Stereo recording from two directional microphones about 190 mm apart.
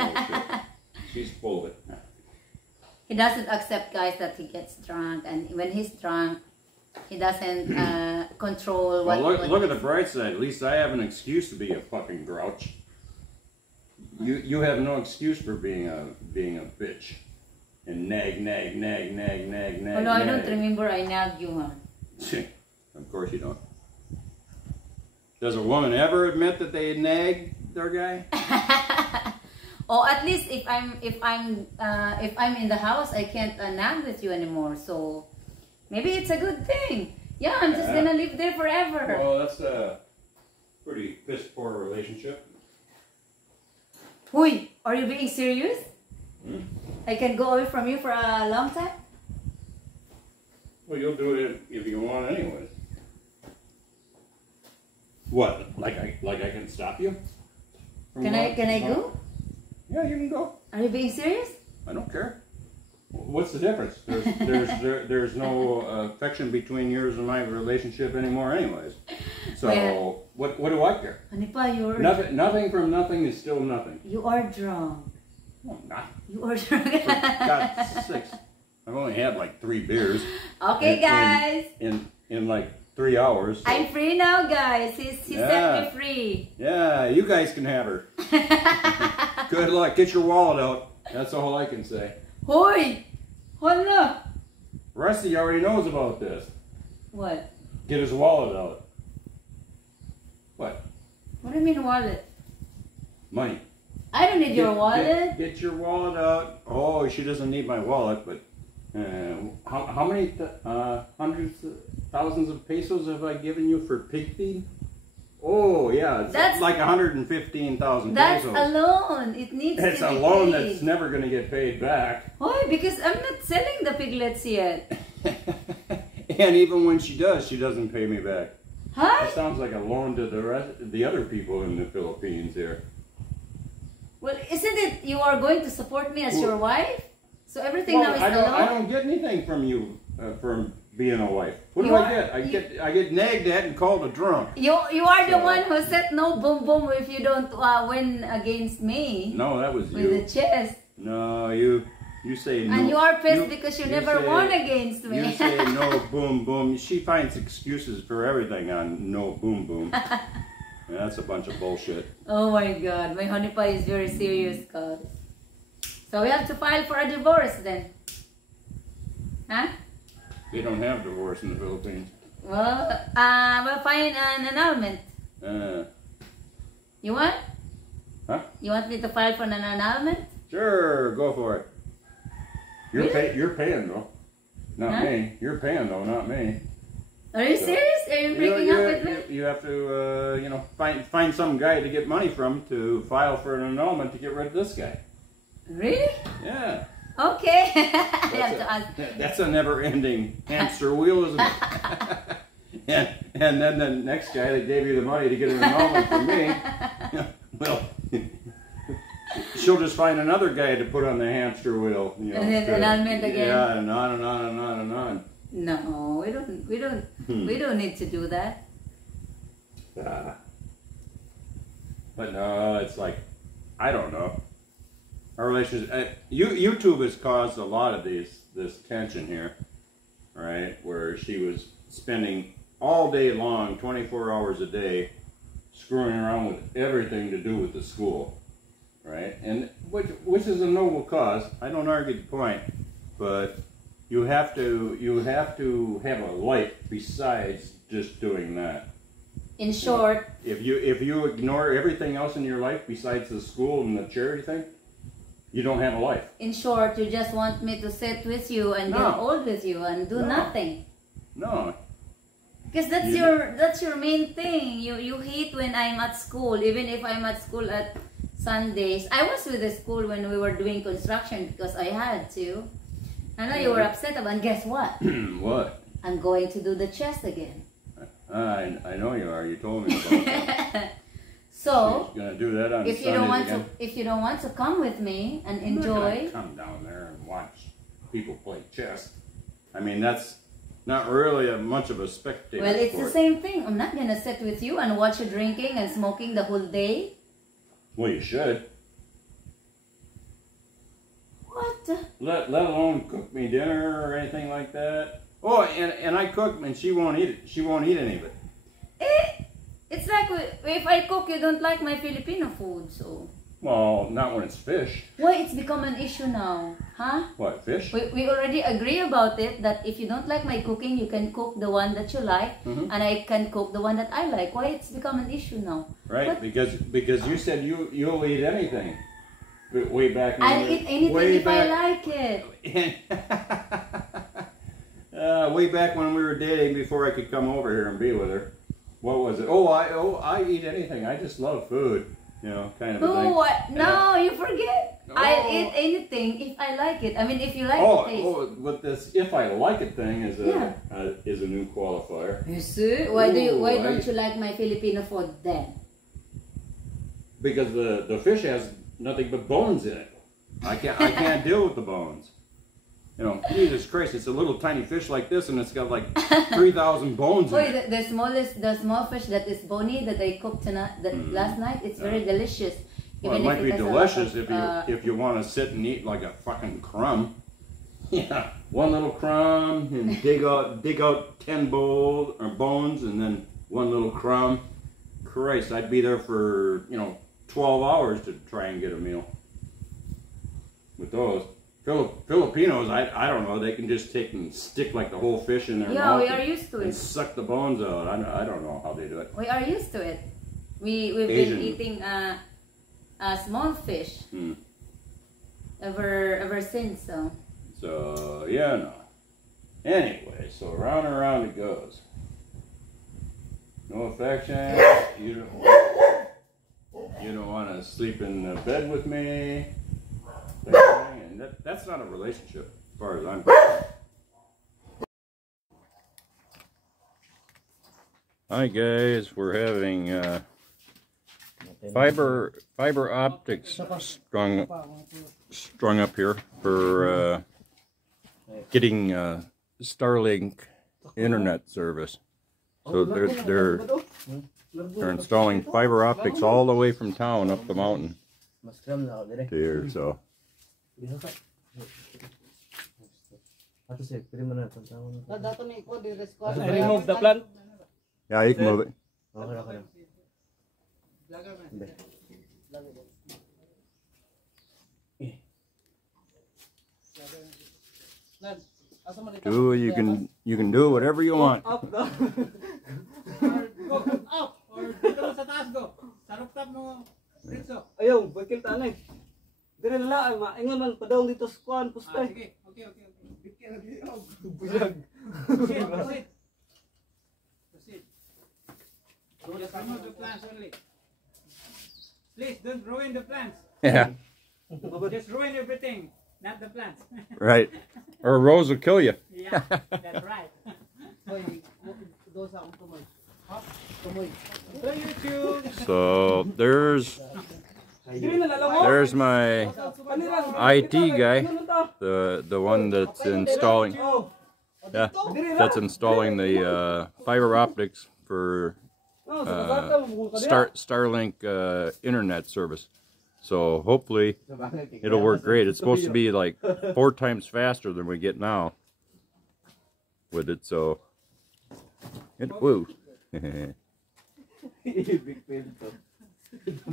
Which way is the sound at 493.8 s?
Centre (ahead or behind).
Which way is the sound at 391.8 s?
15° right (ahead or behind).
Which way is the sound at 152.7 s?
Centre (ahead or behind).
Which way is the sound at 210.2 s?
10° right (ahead or behind).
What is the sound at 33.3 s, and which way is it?
A woman's voice, centre (ahead or behind).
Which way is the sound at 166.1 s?
Centre (ahead or behind).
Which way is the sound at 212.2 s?
Centre (ahead or behind).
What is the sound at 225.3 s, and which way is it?
A man's voice, 20° right (ahead or behind).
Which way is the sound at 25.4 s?
25° right (ahead or behind).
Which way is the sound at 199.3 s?
20° right (ahead or behind).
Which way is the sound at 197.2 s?
Centre (ahead or behind).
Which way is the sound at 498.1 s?
Centre (ahead or behind).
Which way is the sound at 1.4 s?
20° right (ahead or behind).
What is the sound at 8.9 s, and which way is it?
A woman's voice, centre (ahead or behind).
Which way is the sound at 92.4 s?
Centre (ahead or behind).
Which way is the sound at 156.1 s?
15° right (ahead or behind).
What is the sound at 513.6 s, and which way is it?
Speech, centre (ahead or behind).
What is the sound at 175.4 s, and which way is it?
Speech, 25° right (ahead or behind).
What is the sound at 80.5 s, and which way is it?
A woman's voice, centre (ahead or behind).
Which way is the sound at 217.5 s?
Centre (ahead or behind).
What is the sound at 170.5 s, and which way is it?
Speech, 25° right (ahead or behind).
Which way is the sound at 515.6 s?
5° left (ahead or behind).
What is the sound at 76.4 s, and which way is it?
A woman's voice, centre (ahead or behind).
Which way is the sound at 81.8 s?
20° right (ahead or behind).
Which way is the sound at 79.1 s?
25° right (ahead or behind).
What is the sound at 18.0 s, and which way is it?
Speech, 15° right (ahead or behind).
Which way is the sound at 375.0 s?
20° right (ahead or behind).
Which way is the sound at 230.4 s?
15° right (ahead or behind).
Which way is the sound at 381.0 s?
20° right (ahead or behind).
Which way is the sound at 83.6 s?
Centre (ahead or behind).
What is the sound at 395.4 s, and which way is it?
Speech, 5° right (ahead or behind).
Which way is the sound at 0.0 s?
Centre (ahead or behind).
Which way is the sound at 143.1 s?
15° right (ahead or behind).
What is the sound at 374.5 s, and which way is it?
Speech, 5° right (ahead or behind).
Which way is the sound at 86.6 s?
25° right (ahead or behind).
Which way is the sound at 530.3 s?
5° left (ahead or behind).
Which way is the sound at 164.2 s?
Centre (ahead or behind).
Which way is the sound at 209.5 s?
15° right (ahead or behind).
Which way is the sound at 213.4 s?
15° right (ahead or behind).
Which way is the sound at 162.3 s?
5° left (ahead or behind).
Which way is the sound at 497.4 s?
15° left (ahead or behind).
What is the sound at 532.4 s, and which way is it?
Speech, 10° left (ahead or behind).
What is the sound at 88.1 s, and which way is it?
A woman's voice, centre (ahead or behind).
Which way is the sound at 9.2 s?
15° right (ahead or behind).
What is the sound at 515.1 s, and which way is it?
A man's voice, 40° left (ahead or behind).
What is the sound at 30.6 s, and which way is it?
A woman's voice, centre (ahead or behind).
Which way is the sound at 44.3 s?
Centre (ahead or behind).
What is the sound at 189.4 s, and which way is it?
Speech, 15° right (ahead or behind).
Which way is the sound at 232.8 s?
15° right (ahead or behind).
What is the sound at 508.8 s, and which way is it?
Speech, centre (ahead or behind).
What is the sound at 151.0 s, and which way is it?
Mantra, 20° right (ahead or behind).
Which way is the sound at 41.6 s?
35° right (ahead or behind).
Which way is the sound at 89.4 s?
15° right (ahead or behind).